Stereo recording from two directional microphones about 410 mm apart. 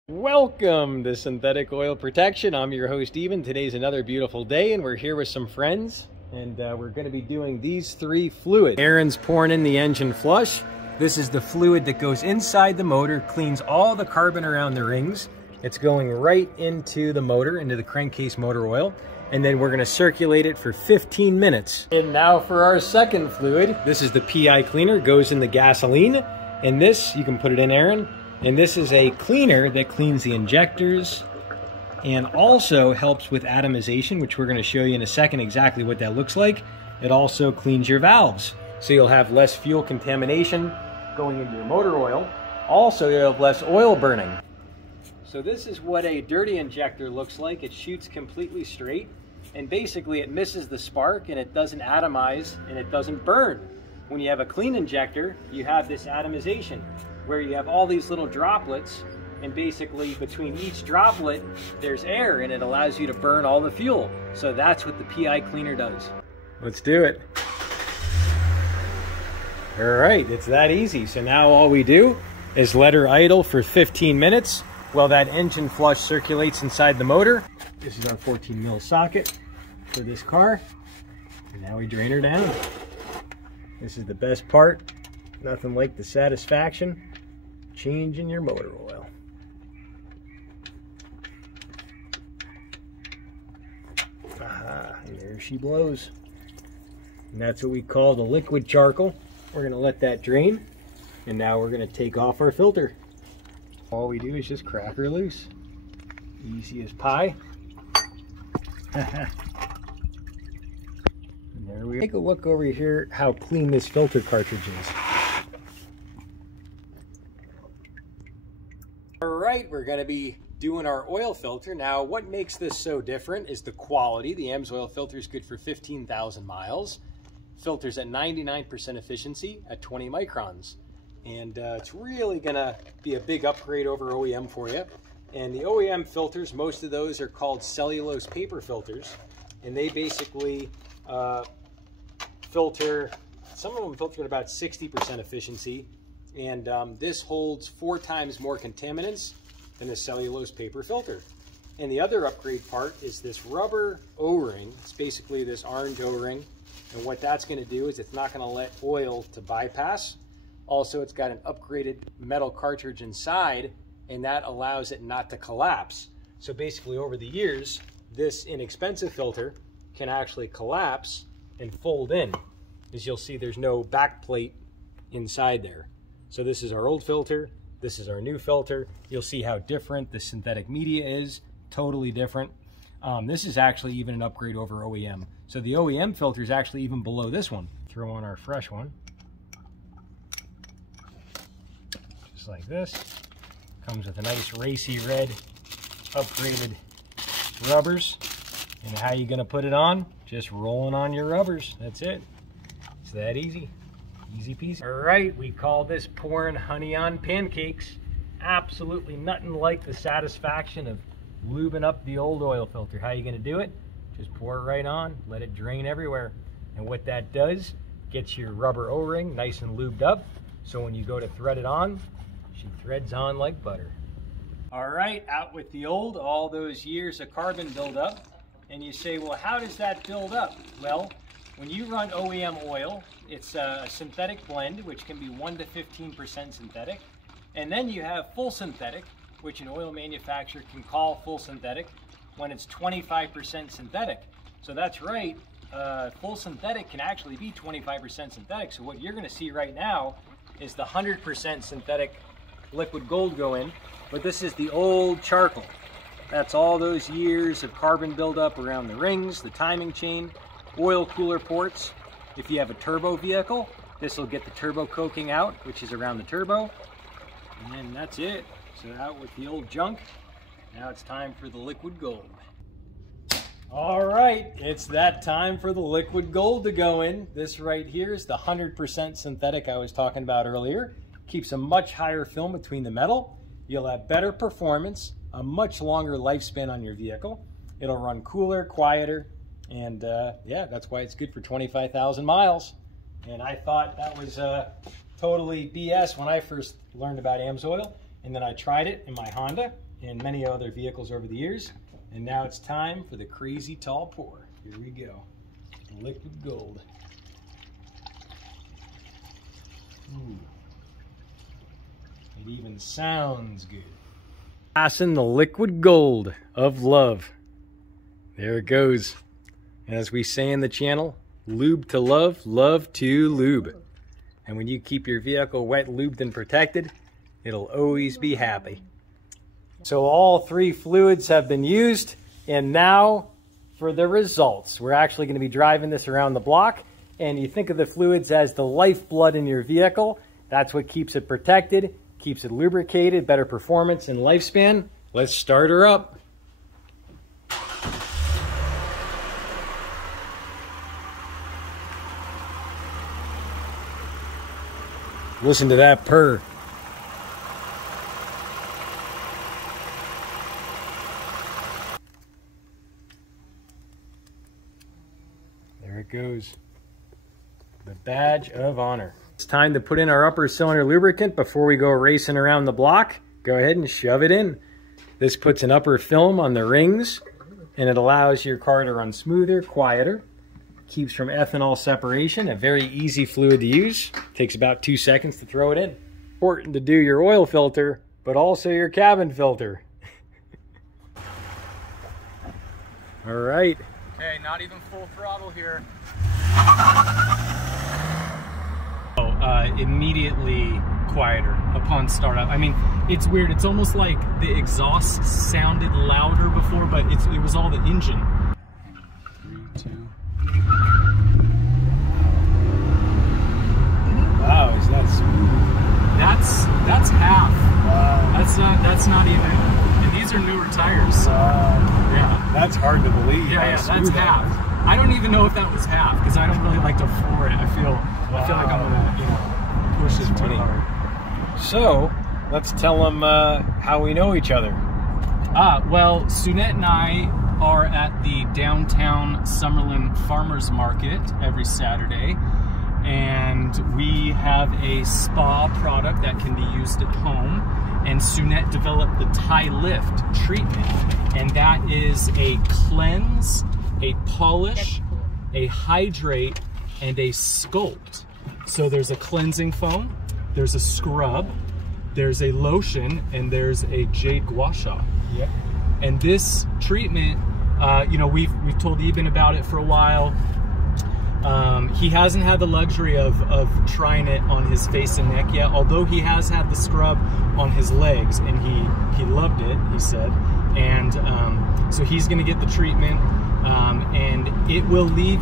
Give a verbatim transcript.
Welcome to Synthetic Oil Protection. I'm your host, Even. Today's another beautiful day, and we're here with some friends, and uh, we're going to be doing these three fluids. Aaron's pouring in the engine flush. This is the fluid that goes inside the motor, cleans all the carbon around the rings. It's going right into the motor, into the crankcase motor oil, and then we're going to circulate it for fifteen minutes. And now for our second fluid. This is the P I cleaner, goes in the gasoline, and this, you can put it in, Aaron. And this is a cleaner that cleans the injectors and also helps with atomization, which we're going to show you in a second exactly what that looks like. It also cleans your valves, so you'll have less fuel contamination going into your motor oil. Also, you'll have less oil burning. So this is what a dirty injector looks like. It shoots completely straight, and basically it misses the spark and it doesn't atomize and it doesn't burn. When you have a clean injector, you have this atomization, where you have all these little droplets, and basically between each droplet there's air, and it allows you to burn all the fuel. So that's what the P I cleaner does. Let's do it. All right, it's that easy. So now all we do is let her idle for fifteen minutes while that engine flush circulates inside the motor. This is our fourteen mil socket for this car, and now we drain her down. This is the best part. Nothing like the satisfaction changing your motor oil. Aha, and there she blows. And that's what we call the liquid charcoal. We're going to let that drain, and now we're going to take off our filter. All we do is just crack her loose. Easy as pie. And there we go. Take a look over here how clean this filter cartridge is. Alright, we're going to be doing our oil filter. Now, what makes this so different is the quality. The AMSOIL filter is good for fifteen thousand miles. Filters at ninety-nine percent efficiency at twenty microns. And uh, it's really going to be a big upgrade over O E M for you. And the O E M filters, most of those are called cellulose paper filters. And they basically uh, filter, some of them filter at about sixty percent efficiency. And um, this holds four times more contaminants than a cellulose paper filter. And the other upgrade part is this rubber O-ring. It's basically this orange O-ring. And what that's going to do is it's not going to let oil to bypass. Also, it's got an upgraded metal cartridge inside, and that allows it not to collapse. So basically, over the years, this inexpensive filter can actually collapse and fold in. As you'll see, there's no back plate inside there. So this is our old filter, this is our new filter. You'll see how different the synthetic media is, totally different. Um, this is actually even an upgrade over O E M. So the O E M filter is actually even below this one. Throw on our fresh one. Just like this. Comes with a nice racy red upgraded rubbers. And how are you gonna put it on? Just rolling on your rubbers, that's it. It's that easy. Easy peasy. All right, we call this pouring honey on pancakes. Absolutely nothing like the satisfaction of lubing up the old oil filter. How are you going to do it? Just pour it right on, let it drain everywhere. And what that does, gets your rubber O-ring nice and lubed up, so when you go to thread it on, she threads on like butter. All right, out with the old, all those years of carbon buildup. And you say, well, how does that build up? Well, when you run O E M oil, it's a synthetic blend, which can be one to fifteen percent synthetic. And then you have full synthetic, which an oil manufacturer can call full synthetic when it's twenty-five percent synthetic. So that's right, uh, full synthetic can actually be twenty-five percent synthetic. So what you're going to see right now is the one hundred percent synthetic liquid gold go in, but this is the old charcoal. That's all those years of carbon buildup around the rings, the timing chain, oil cooler ports. If you have a turbo vehicle, this will get the turbo coking out, which is around the turbo. And then that's it. So out with the old junk. Now it's time for the liquid gold. All right, it's that time for the liquid gold to go in. This right here is the one hundred percent synthetic I was talking about earlier. Keeps a much higher film between the metal. You'll have better performance, a much longer lifespan on your vehicle. It'll run cooler, quieter, and uh, yeah, that's why it's good for twenty-five thousand miles. And I thought that was uh, totally B S when I first learned about AMSOIL, and then I tried it in my Honda and many other vehicles over the years. And now it's time for the crazy tall pour. Here we go. Liquid gold. Ooh. It even sounds good. Passing the liquid gold of love. There it goes. As we say in the channel, lube to love, love to lube. And when you keep your vehicle wet, lubed, and protected, it'll always be happy. So all three fluids have been used, and now for the results. We're actually going to be driving this around the block, and you think of the fluids as the lifeblood in your vehicle. That's what keeps it protected, keeps it lubricated, better performance and lifespan. Let's start her up. Listen to that purr. There it goes. The badge of honor. It's time to put in our upper cylinder lubricant before we go racing around the block. Go ahead and shove it in. This puts an upper film on the rings, and it allows your car to run smoother, quieter. Keeps from ethanol separation. A very easy fluid to use. Takes about two seconds to throw it in. Important to do your oil filter, but also your cabin filter. All right. Okay, not even full throttle here. Oh, uh, immediately quieter upon startup. I mean, it's weird. It's almost like the exhaust sounded louder before, but it's, it was all the engine. Three, two. Wow, is that smooth? That's that's half. Wow. That's not that's not even. And these are newer tires. So uh, yeah, that's hard to believe. Yeah, yeah, that's half. That I don't even know if that was half because I don't really like to floor it. I feel wow. I feel like I'm gonna you know push it too hard. So let's tell them uh, how we know each other. Ah, well, Sunette and I are at the downtown Summerlin Farmers Market every Saturday, and we have a spa product that can be used at home, and Sunette developed the Ty-Lift treatment, and that is a cleanse, a polish, a hydrate, and a sculpt. So there's a cleansing foam, there's a scrub, there's a lotion, and there's a jade gua sha. Yep. And this treatment, uh, you know, we've we've told Eben about it for a while. Um, he hasn't had the luxury of, of trying it on his face and neck yet, although he has had the scrub on his legs, and he, he loved it, he said. And um, so he's going to get the treatment, um, and it will leave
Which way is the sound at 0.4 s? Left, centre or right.
Centre.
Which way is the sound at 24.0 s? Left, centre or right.
Left.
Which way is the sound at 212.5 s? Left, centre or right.
Centre.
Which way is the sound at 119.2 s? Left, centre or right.
Centre.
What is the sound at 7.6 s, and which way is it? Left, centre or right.
A man's voice, centre.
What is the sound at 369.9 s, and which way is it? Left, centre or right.
Speech, centre.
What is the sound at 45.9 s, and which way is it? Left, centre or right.
Speech, centre.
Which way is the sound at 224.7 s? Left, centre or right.
Centre.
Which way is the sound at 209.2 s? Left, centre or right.
Centre.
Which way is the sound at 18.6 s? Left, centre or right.
Centre.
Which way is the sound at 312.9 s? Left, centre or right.
Centre.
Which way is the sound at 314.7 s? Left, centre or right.
Centre.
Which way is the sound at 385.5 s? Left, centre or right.
Centre.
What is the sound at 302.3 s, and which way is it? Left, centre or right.
Speech, centre.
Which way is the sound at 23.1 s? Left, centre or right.
Centre.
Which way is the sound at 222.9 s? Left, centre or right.
Centre.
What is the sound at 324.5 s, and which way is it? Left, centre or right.
Speech, centre.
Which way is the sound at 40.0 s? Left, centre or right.
Centre.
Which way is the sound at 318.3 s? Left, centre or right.
Centre.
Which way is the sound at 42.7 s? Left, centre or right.
Centre.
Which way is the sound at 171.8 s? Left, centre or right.
Centre.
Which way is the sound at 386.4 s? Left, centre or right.
Centre.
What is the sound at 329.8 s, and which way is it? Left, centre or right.
Speech, centre.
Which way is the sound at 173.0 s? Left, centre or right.
Centre.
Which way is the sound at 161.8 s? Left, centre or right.
Centre.